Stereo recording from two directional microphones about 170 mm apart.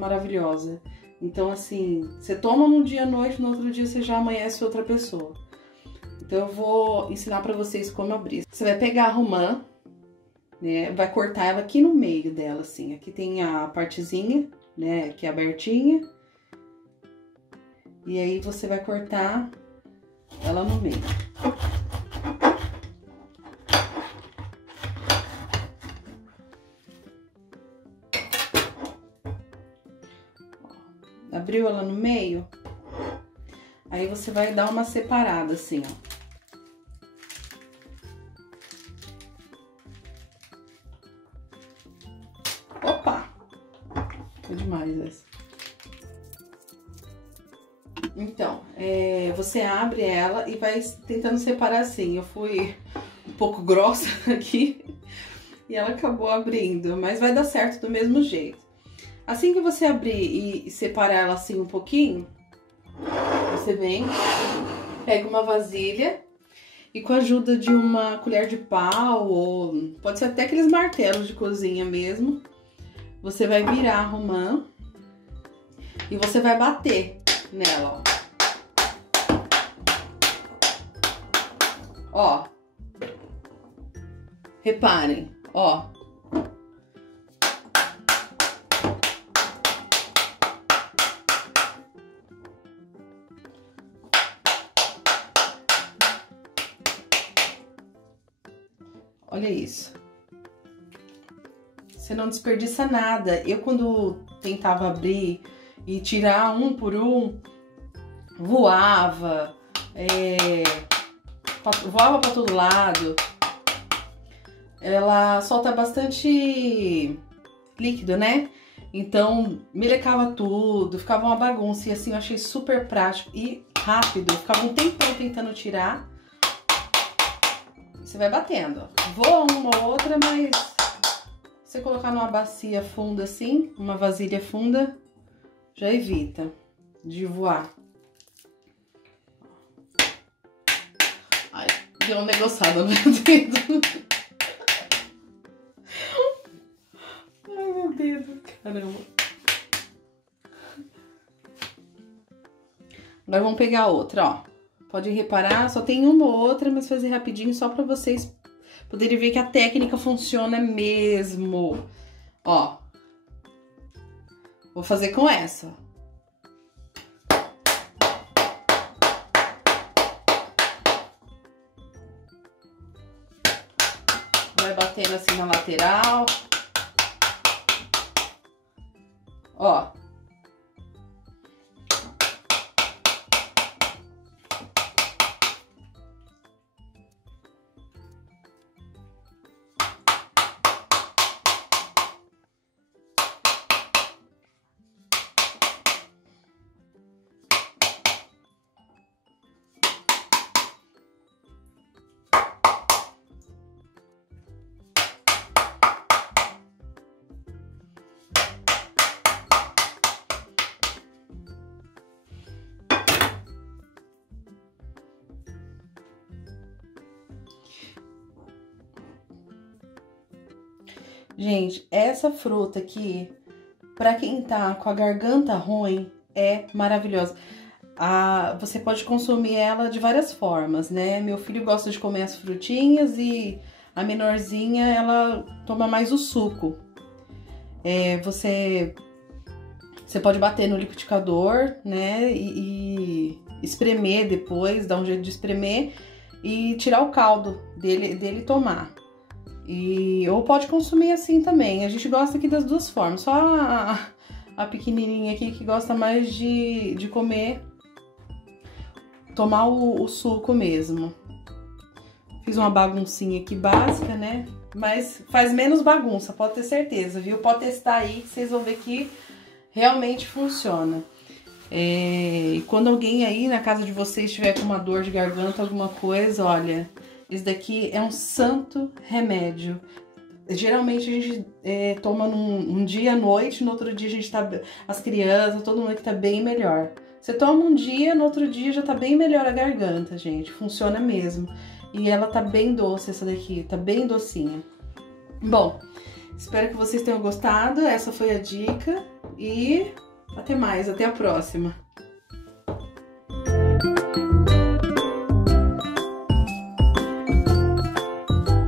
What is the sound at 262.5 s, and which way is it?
Speech, 35° left (ahead or behind).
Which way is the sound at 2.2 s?
35° left (ahead or behind).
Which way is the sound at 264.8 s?
35° left (ahead or behind).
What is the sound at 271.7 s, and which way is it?
Speech, 35° left (ahead or behind).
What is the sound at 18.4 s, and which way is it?
Speech, 40° left (ahead or behind).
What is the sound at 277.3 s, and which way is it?
Speech, 30° left (ahead or behind).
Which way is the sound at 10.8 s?
40° left (ahead or behind).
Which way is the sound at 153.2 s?
35° left (ahead or behind).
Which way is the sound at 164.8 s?
45° left (ahead or behind).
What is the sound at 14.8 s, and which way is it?
A woman's voice, 45° left (ahead or behind).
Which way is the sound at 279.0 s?
25° left (ahead or behind).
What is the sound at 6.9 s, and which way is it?
A woman's voice, 40° left (ahead or behind).